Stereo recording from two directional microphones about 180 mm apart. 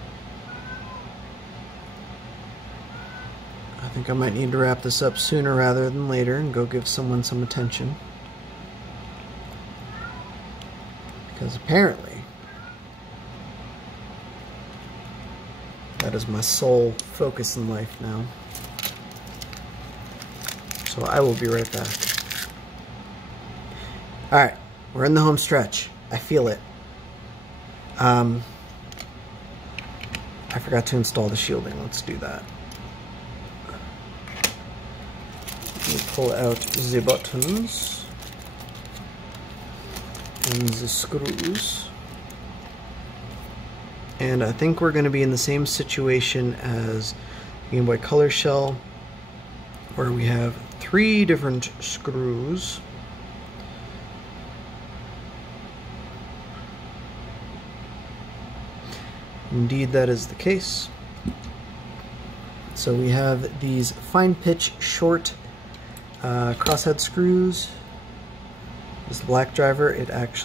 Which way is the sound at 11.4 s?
25° right (ahead or behind).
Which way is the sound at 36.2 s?
15° right (ahead or behind).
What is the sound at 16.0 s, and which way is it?
Speech, 5° right (ahead or behind).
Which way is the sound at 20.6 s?
Centre (ahead or behind).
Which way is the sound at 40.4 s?
5° left (ahead or behind).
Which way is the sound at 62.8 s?
25° right (ahead or behind).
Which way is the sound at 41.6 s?
10° right (ahead or behind).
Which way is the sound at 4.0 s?
25° right (ahead or behind).